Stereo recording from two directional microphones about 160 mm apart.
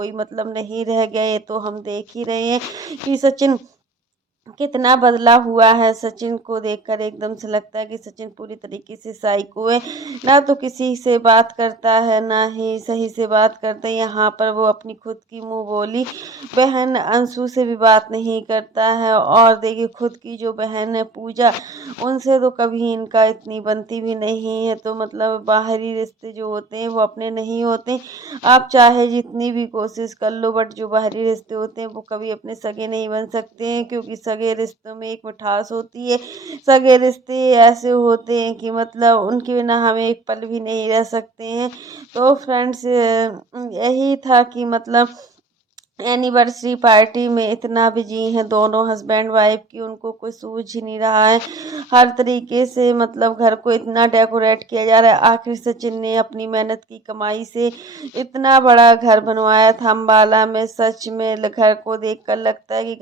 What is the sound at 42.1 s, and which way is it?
A woman's voice, 25° right (ahead or behind).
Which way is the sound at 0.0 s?
25° right (ahead or behind).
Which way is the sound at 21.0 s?
25° right (ahead or behind).